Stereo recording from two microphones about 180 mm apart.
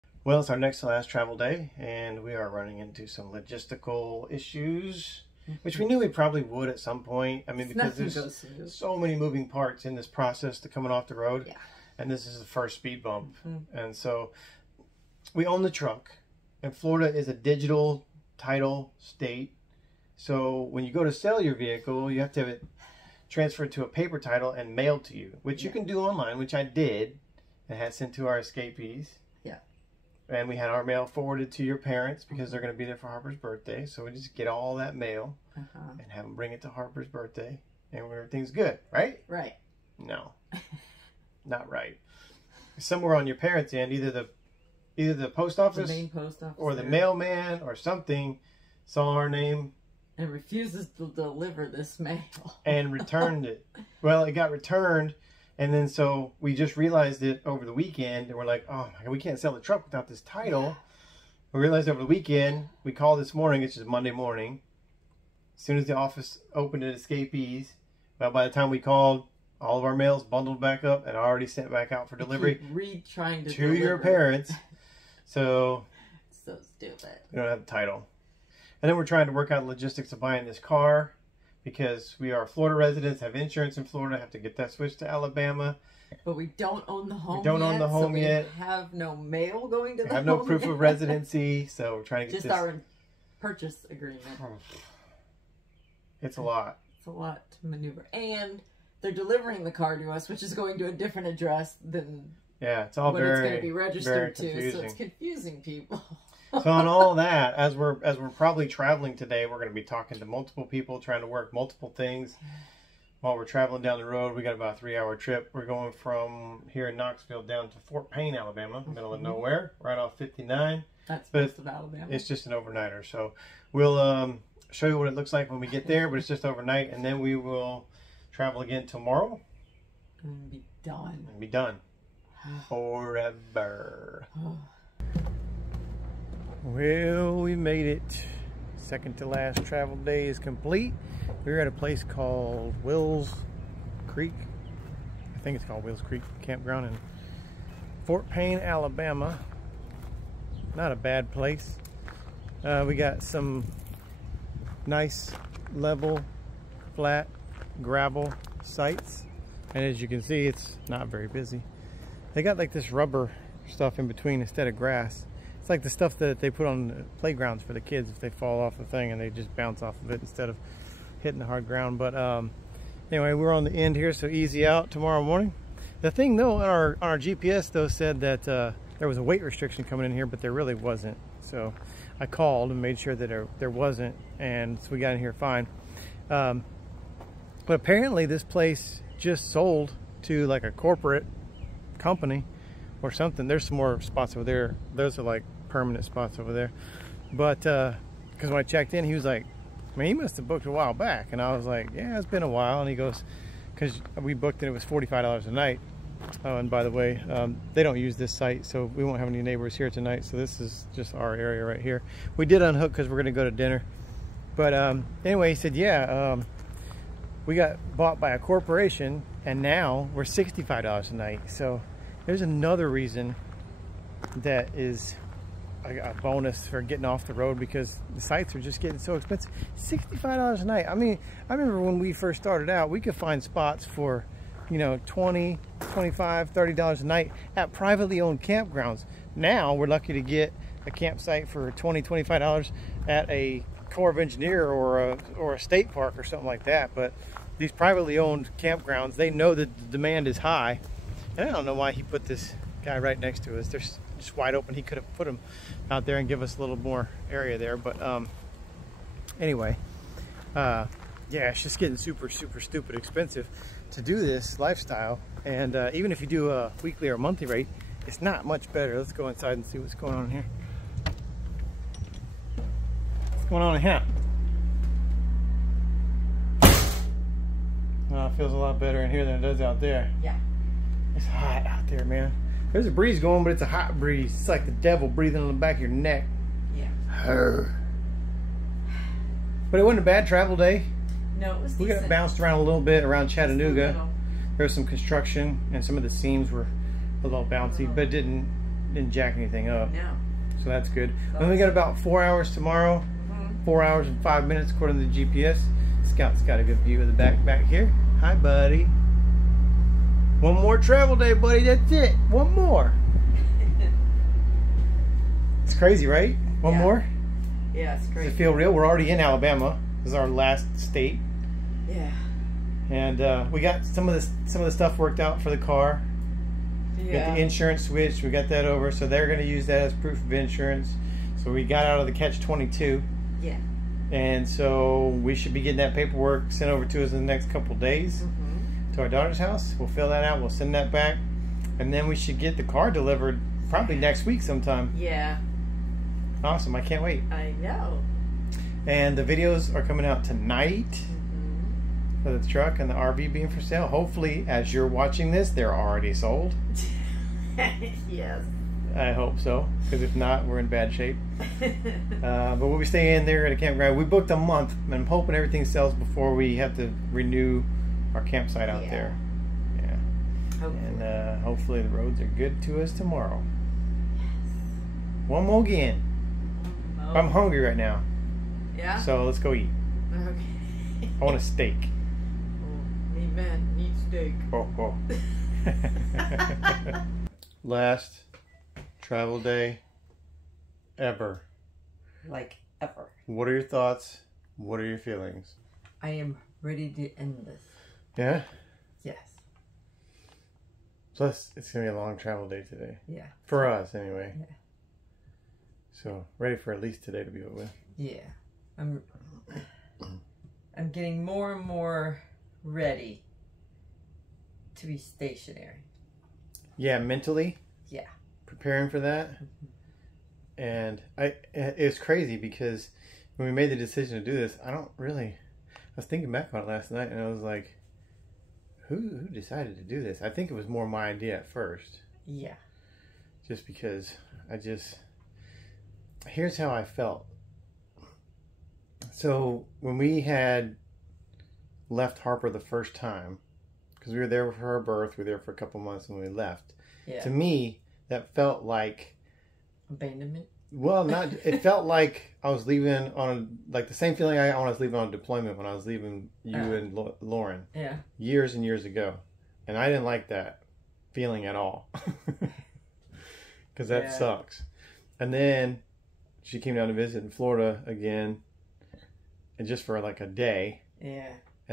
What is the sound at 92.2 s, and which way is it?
Speech, 20° right (ahead or behind).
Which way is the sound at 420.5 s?
10° right (ahead or behind).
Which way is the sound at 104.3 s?
20° right (ahead or behind).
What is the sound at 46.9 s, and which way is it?
Speech, centre (ahead or behind).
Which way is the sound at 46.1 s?
20° right (ahead or behind).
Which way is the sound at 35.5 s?
20° right (ahead or behind).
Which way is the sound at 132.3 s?
20° right (ahead or behind).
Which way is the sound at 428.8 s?
10° right (ahead or behind).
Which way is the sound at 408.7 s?
Centre (ahead or behind).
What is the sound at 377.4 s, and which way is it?
Speech, 10° right (ahead or behind).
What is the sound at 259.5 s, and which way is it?
Speech, 15° right (ahead or behind).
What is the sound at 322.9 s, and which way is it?
Speech, 10° right (ahead or behind).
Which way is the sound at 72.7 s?
20° right (ahead or behind).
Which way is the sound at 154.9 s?
15° right (ahead or behind).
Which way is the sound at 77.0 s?
Centre (ahead or behind).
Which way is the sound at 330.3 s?
15° right (ahead or behind).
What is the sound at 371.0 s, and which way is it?
Speech, 10° right (ahead or behind).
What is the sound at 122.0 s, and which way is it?
Speech, centre (ahead or behind).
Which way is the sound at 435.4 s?
5° right (ahead or behind).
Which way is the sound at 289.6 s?
10° right (ahead or behind).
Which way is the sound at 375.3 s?
10° right (ahead or behind).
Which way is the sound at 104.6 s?
Centre (ahead or behind).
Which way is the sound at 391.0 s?
5° right (ahead or behind).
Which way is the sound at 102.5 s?
Centre (ahead or behind).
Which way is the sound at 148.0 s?
10° right (ahead or behind).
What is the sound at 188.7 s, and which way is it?
Speech, 10° right (ahead or behind).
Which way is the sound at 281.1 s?
5° right (ahead or behind).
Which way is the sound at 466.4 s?
10° right (ahead or behind).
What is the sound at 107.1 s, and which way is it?
Speech, centre (ahead or behind).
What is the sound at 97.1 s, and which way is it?
Speech, 20° right (ahead or behind).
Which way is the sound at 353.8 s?
5° right (ahead or behind).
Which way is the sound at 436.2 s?
5° right (ahead or behind).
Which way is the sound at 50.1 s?
20° right (ahead or behind).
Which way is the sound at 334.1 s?
10° right (ahead or behind).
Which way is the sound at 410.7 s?
Centre (ahead or behind).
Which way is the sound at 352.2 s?
10° right (ahead or behind).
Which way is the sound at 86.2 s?
20° right (ahead or behind).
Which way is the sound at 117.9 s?
5° right (ahead or behind).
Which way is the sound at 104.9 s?
20° right (ahead or behind).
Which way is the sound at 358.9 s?
10° right (ahead or behind).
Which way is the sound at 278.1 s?
5° right (ahead or behind).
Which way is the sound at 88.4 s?
20° right (ahead or behind).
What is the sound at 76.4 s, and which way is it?
Speech, 20° right (ahead or behind).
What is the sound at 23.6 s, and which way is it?
Speech, centre (ahead or behind).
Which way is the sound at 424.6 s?
5° right (ahead or behind).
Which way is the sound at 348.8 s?
15° right (ahead or behind).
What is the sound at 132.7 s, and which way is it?
Speech, centre (ahead or behind).